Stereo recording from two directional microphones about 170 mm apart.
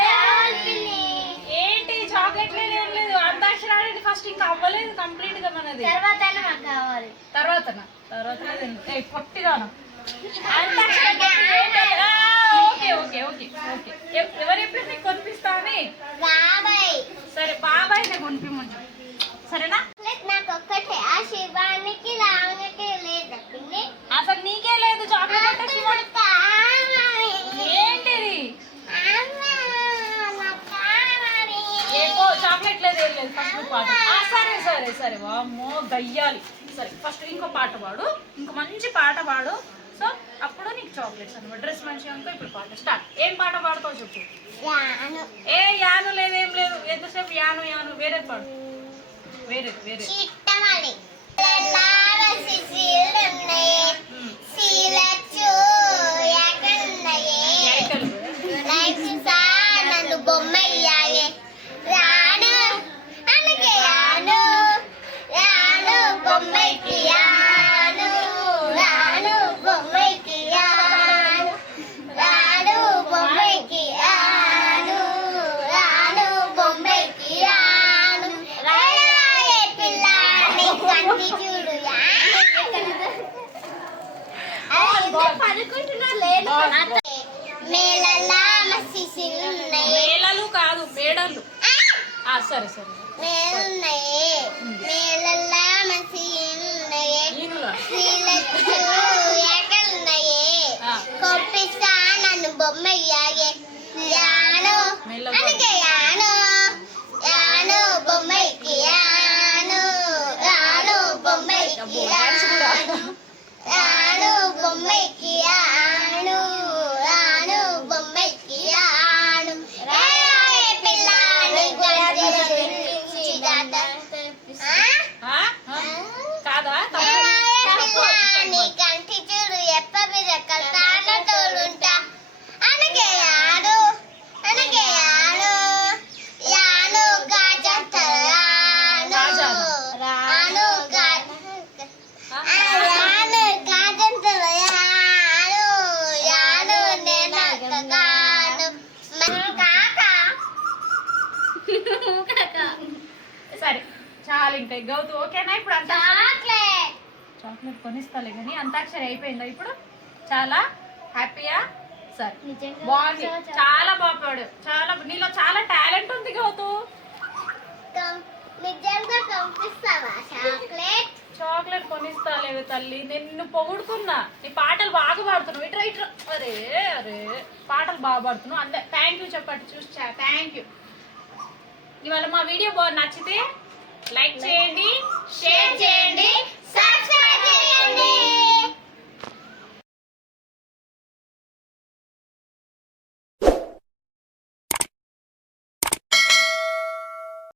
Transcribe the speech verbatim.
ఏంటి చాక్లెట్ లేదు లేదు అంతాక్షరాడి ఫస్ట్ ఇంకా అవ్వలేదు కంప్లీట్ గా మనది తర్వాత నాకు కావాలి తర్వాతనా తర్వాత పొట్టిదానా ఓకే ఓకే ఓకే ఓకే ఎవరు ఎప్పుడు నీకు కొనిపిస్తా అని బాబాయ్ సరే బాబాయ్ నాకు కొనిపిమంట సరేనా నాకు ఒక్కటే ఆ శివానికి లాంగకే లేదు అసలు నీకే లేదు చాక్లెట్ అంటే శివానికి ఏంటిది ఏకో చాక్లెట్ లేదు ఏం లేదు ఫస్ట్ పాట సరే సరే సరే వామ్మో గయ్యాలి సరే ఫస్ట్ ఇంకో పాట పాడు ఇంకో మంచి పాట పాడు సో అప్పుడు నీకు చాక్లెట్స్ అనమాట డ్రెస్ మంచిగా అనుకో ఇప్పుడు పాట స్టార్ట్ ఏం పాట పాడతావు చెప్పు ఏ యాను లేదేం లేదు ఎంతసేపు యాను యాను వేరే పాడు వేరే వేరే బొమ్మయ్యాయే రాను అనకే యాను రాను బొమ్మకి యాను రాను బొమ్మకి యాను రాను బొమ్మకి యాను రాను బొమ్మకి యాను రాయే పిల్లాని కన్ని చూడు యాను పడుకుంటున్నా లేదు మేళలా మసిసిలున్నాయి మేళలు కాదు మేడలు ఆ సరే సరే మేలున్నాయి మేళలా మసిసిలున్నాయి శ్రీలచ్చు ఏకలున్నాయి కొప్పిస్తా నన్ను బొమ్మయ్యాయే యాను అనకే యాను యాను బొమ్మకి యాను యాను బొమ్మకి యాను యాను బొమ్మకి యాను యాను బొమ్మకి యాను రాయే పిల్లాని కాదా పిల్లాని కంటి చూడు ఎప్ప మీద కల్పాన తోడుంటా అనకే యాను అనకే యాను యాను గాజంత రాను రాను గాజ యాను గాజంత యాను యాను నేనక గాను కాకా కాకా సరే చాలు ఇంకా గౌతు ఓకేనా ఇప్పుడు అంతా చాక్లెట్ చాక్లెట్ కొనిస్తాలే కానీ అంతాక్షరి అయిపోయిందా ఇప్పుడు చాలా హ్యాపీయా సరే బాగుంది చాలా బాగుపడు చాలా నీలో చాలా టాలెంట్ ఉంది గౌతు నిజంగా పంపిస్తావా చాక్లెట్ చాక్లెట్ కొనిస్తాలేవే తల్లి నిన్ను పొగుడుతున్నా నీ పాటలు బాగా పాడుతున్నావు ఇట్రా ఇట్రా అరే అరే పాటలు బాగా పాడుతున్నావు అంతే థ్యాంక్ యూ చెప్పండి చూసా థ్యాంక్ యూ ఇవాళ మా వీడియో బాగా నచ్చితే లైక్ చేయండి షేర్ చేయండి సబ్స్క్రైబ్ చేయండి.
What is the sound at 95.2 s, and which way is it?
Child singing, 25° left (ahead or behind).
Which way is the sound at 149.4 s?
15° left (ahead or behind).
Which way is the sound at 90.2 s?
5° left (ahead or behind).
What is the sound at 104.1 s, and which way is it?
Child singing, 5° left (ahead or behind).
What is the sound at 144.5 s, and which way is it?
Baby cry, 5° right (ahead or behind).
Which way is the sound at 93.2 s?
10° left (ahead or behind).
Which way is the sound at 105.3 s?
5° left (ahead or behind).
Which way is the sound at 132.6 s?
5° left (ahead or behind).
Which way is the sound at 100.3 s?
5° left (ahead or behind).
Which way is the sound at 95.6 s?
5° left (ahead or behind).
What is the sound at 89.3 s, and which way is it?
Child singing, 30° left (ahead or behind).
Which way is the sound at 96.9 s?
5° left (ahead or behind).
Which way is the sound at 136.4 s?
Centre (ahead or behind).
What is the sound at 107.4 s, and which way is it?
Child singing, 5° left (ahead or behind).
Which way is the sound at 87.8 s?
5° left (ahead or behind).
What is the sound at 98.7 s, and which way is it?
Baby cry, 25° left (ahead or behind).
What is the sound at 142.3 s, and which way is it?
Child singing, centre (ahead or behind).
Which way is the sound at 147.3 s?
5° left (ahead or behind).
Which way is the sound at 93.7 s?
5° left (ahead or behind).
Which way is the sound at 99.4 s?
5° left (ahead or behind).